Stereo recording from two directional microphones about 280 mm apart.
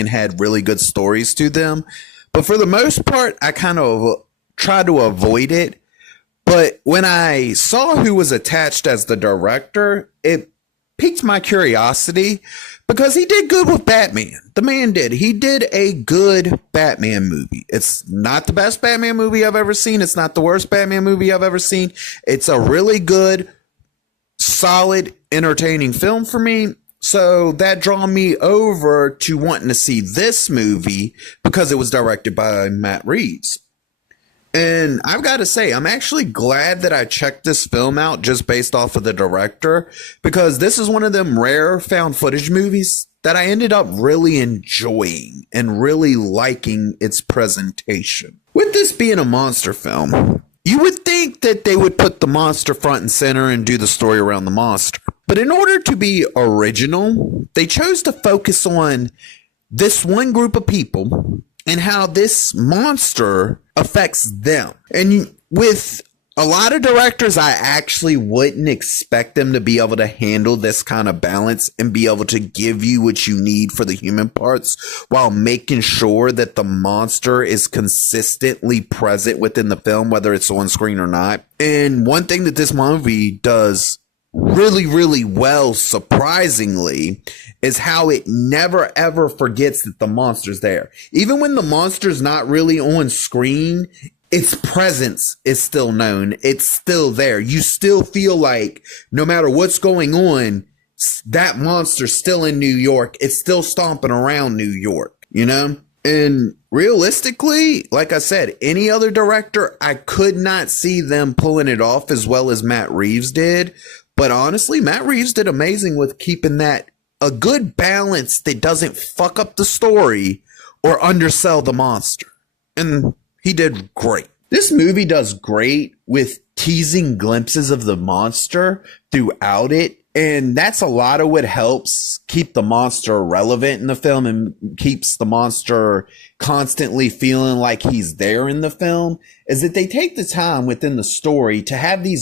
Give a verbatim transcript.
and had really good stories to them. But for the most part, I kind of tried to avoid it. But when I saw who was attached as the director, it piqued my curiosity because he did good with Batman. The man did. He did a good Batman movie. It's not the best Batman movie I've ever seen. It's not the worst Batman movie I've ever seen. It's a really good, solid, entertaining film for me. So that drew me over to wanting to see this movie because it was directed by Matt Reeves. And I've got to say, I'm actually glad that I checked this film out just based off of the director, because this is one of them rare found footage movies that I ended up really enjoying and really liking its presentation. With this being a monster film, you would think that they would put the monster front and center and do the story around the monster. But in order to be original, they chose to focus on this one group of people and how this monster affects them. And with a lot of directors, I actually wouldn't expect them to be able to handle this kind of balance and be able to give you what you need for the human parts while making sure that the monster is consistently present within the film, whether it's on screen or not. And one thing that this movie does really, really well, surprisingly, is how it never ever forgets that the monster's there. Even when the monster's not really on screen, its presence is still known. It's still there. You still feel like no matter what's going on, that monster's still in New York. It's still stomping around New York, you know? And realistically, like I said, any other director, I could not see them pulling it off as well as Matt Reeves did. But honestly, Matt Reeves did amazing with keeping that a good balance that doesn't fuck up the story or undersell the monster. And he did great. This movie does great with teasing glimpses of the monster throughout it. And that's a lot of what helps keep the monster relevant in the film and keeps the monster constantly feeling like he's there in the film, is that they take the time within the story to have these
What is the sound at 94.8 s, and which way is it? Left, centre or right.
Speech, left.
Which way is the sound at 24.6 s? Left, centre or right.
Left.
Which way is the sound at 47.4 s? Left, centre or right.
Left.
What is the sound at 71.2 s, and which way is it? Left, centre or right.
Speech, left.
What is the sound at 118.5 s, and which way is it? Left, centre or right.
Speech, left.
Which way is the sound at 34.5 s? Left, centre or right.
Left.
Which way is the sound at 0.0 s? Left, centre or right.
Left.